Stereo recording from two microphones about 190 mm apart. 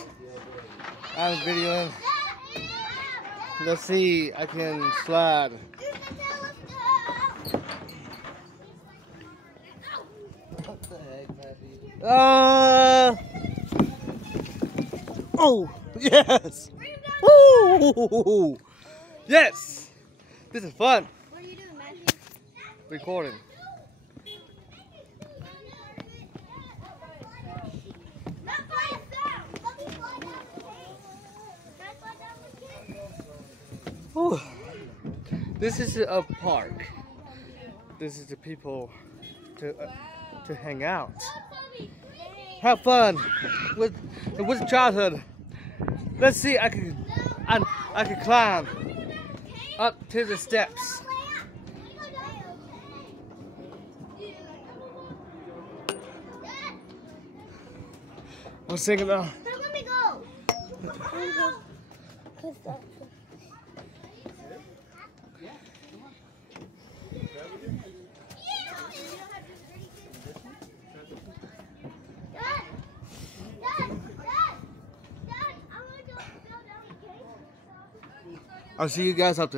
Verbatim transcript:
I'm videoing. Let's see, I can slide. What the heck, Pappy? Uh, oh, yes. Woo! Yes. This is fun. What are you doing, Matthew? Recording. Ooh. This is a park. This is the people to uh, to hang out, have fun with with childhood. Let's see. I can I, I can climb up to the steps. I'm singing now. Let me go. I'll see you guys up there.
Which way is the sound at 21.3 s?
55° right (ahead or behind).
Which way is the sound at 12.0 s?
10° right (ahead or behind).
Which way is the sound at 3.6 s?
20° right (ahead or behind).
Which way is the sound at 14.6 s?
55° left (ahead or behind).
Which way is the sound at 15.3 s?
15° left (ahead or behind).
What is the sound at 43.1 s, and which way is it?
Speech, 45° right (ahead or behind).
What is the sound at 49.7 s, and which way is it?
Speech, 5° left (ahead or behind).